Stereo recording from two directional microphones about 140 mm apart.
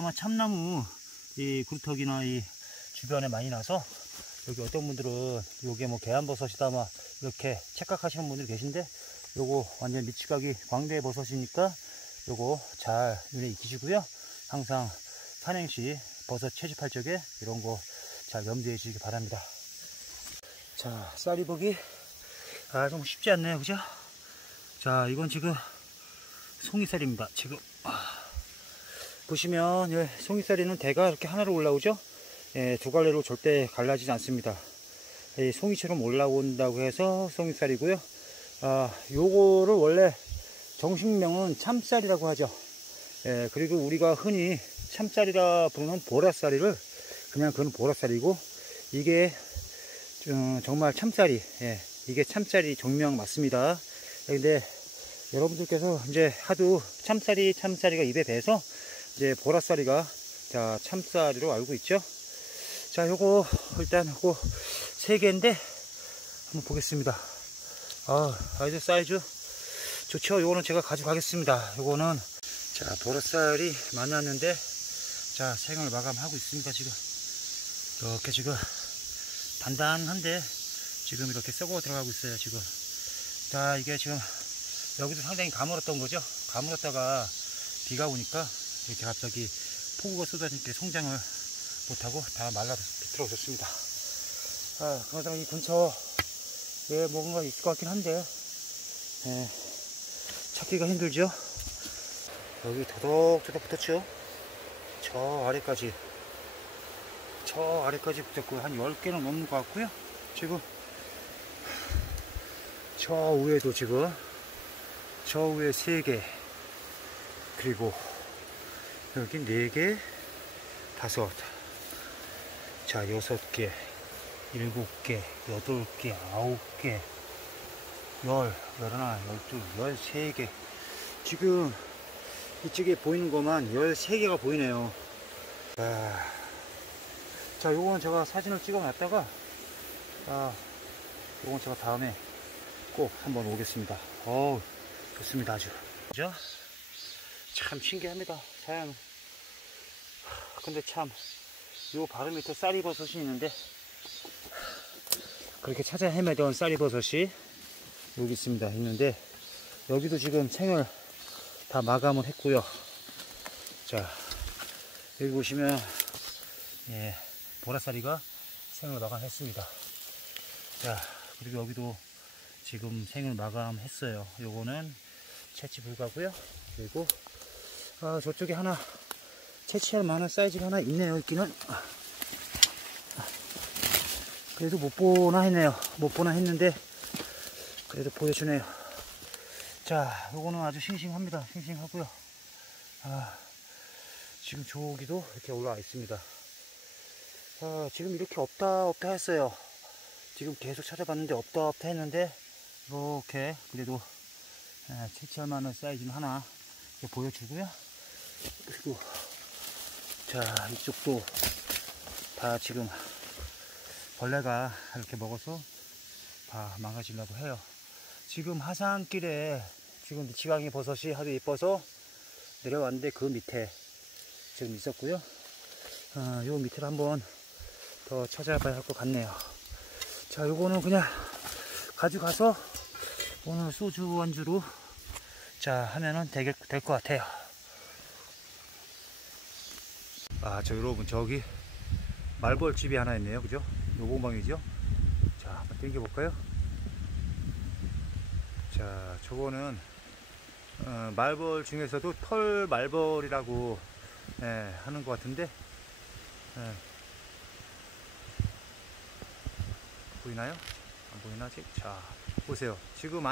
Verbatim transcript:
아마 참나무 이 굴턱이나 이 주변에 많이 나서 여기 어떤 분들은 요게 뭐 계란버섯이다 막 이렇게 착각하시는 분들이 계신데, 요거 완전 미치각이 광대버섯이니까 요거 잘 눈에 익히시고요. 항상 산행시 버섯 채집할 적에 이런 거 잘 염두해 주시기 바랍니다. 자, 쌀이 보기 아 좀 쉽지 않네요, 그죠? 자, 이건 지금 송이쌀입니다. 지금 아, 보시면 예, 송이쌀이는 대가 이렇게 하나로 올라오죠. 예, 두 갈래로 절대 갈라지지 않습니다. 예, 송이처럼 올라온다고 해서 송이쌀이고요. 아, 요거를 원래 정식명은 참쌀이라고 하죠. 예, 그리고 우리가 흔히 참쌀이라 부르는 보라쌀이를 그냥 그건 보라쌀이고, 이게 음, 정말 참쌀이, 예, 이게 참쌀이 정명 맞습니다. 근데 여러분들께서 이제 하도 참쌀이 참쌀이가 입에 배서 이제 보라쌀이가 자 참쌀이로 알고 있죠. 자, 요거 일단 요거 세 개인데 한번 보겠습니다. 아, 아주 사이즈 좋죠. 요거는 제가 가져가겠습니다. 요거는 자 보라쌀이 많았는데 자 생을 마감하고 있습니다. 지금 이렇게 지금 단단한데 지금 이렇게 썩어 들어가고 있어요. 지금 자 이게 지금 여기도 상당히 가물었던 거죠. 가물었다가 비가 오니까 이렇게 갑자기 폭우가 쏟아지니까 성장을 못하고 다 말라 비틀어졌습니다. 아, 그러다가 이 근처에 뭔가 있을 것 같긴 한데 예, 찾기가 힘들죠. 여기 도덕도덕 붙었죠. 저 아래까지 저 아래까지 붙었고 한 열 개는 넘는 것 같고요. 지금 저 위에도 지금 저 위에 세 개, 그리고 여기 네 개, 다섯, 자 여섯 개, 일곱 개, 여덟 개, 아홉 개, 열, 열하나, 열둘, 열세 개. 지금 이쪽에 보이는 것만 열세 개가 보이네요. 아, 자 요거는 제가 사진을 찍어 놨다가 아, 요건 제가 다음에 꼭 한번 오겠습니다. 어우 좋습니다. 아주 그죠? 참 신기합니다. 사양. 근데 참 요 바로 밑에 쌀이버섯이 있는데 그렇게 찾아 헤매던 쌀이버섯이 여기 있습니다. 있는데 여기도 지금 생을 다 마감을 했고요. 자 여기 보시면 예, 보라쌀이가 생을 마감했습니다. 자 그리고 여기도 지금 생을 마감했어요. 요거는 채취 불가고요. 그리고 아, 저쪽에 하나 채취할 만한 사이즈가 하나 있네요. 있기는 그래도 못 보나 했네요. 못 보나 했는데 그래도 보여주네요. 자 요거는 아주 싱싱합니다. 싱싱하고요. 아, 지금 저기도 이렇게 올라와 있습니다. 아, 지금 이렇게 없다 없다 했어요. 지금 계속 찾아봤는데 없다 없다 했는데 이렇게 그래도 아, 채취할 만한 사이즈는 하나 보여주고요. 그리고 자 이쪽도 다 지금 벌레가 이렇게 먹어서 다 망가지려고 해요. 지금 하산길에 지금 미치광이 버섯이 하도 예뻐서 내려왔는데 그 밑에 지금 있었고요. 아, 요 밑을 한번 더 찾아봐야 할 것 같네요. 자 요거는 그냥 가져가서 오늘 소주 안주로 자 하면은 될 것 같아요. 아, 저 여러분 저기 말벌집이 하나 있네요. 그죠? 요봉방이죠? 자 한번 당겨 볼까요? 자 저거는 어, 말벌 중에서도 털 말벌이라고 예, 하는 것 같은데 예. 보이나요? 안 보이나? 자 보세요. 지금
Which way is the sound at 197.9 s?
15° right (ahead or behind).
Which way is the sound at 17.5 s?
Centre (ahead or behind).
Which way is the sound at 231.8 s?
20° left (ahead or behind).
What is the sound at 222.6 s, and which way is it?
Speech, 10° right (ahead or behind).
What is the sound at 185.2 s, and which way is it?
Speech, 20° right (ahead or behind).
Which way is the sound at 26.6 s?
10° left (ahead or behind).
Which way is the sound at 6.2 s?
25° left (ahead or behind).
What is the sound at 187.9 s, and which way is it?
Speech, centre (ahead or behind).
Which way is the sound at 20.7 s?
25° right (ahead or behind).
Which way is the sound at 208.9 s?
25° right (ahead or behind).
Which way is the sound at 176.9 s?
25° right (ahead or behind).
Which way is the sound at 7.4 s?
10° right (ahead or behind).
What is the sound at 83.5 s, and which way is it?
Cricket, 5° left (ahead or behind).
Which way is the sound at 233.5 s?
10° left (ahead or behind).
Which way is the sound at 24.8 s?
10° left (ahead or behind).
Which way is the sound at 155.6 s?
10° right (ahead or behind).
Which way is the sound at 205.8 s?
10° left (ahead or behind).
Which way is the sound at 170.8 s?
Centre (ahead or behind).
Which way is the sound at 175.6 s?
10° right (ahead or behind).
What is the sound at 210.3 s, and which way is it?
Speech, 10° right (ahead or behind).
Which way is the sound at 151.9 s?
Centre (ahead or behind).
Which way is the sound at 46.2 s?
10° right (ahead or behind).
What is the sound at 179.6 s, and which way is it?
Speech, 25° right (ahead or behind).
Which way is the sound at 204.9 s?
25° left (ahead or behind).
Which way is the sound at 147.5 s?
5° left (ahead or behind).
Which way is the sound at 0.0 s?
15° left (ahead or behind).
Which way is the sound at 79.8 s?
5° right (ahead or behind).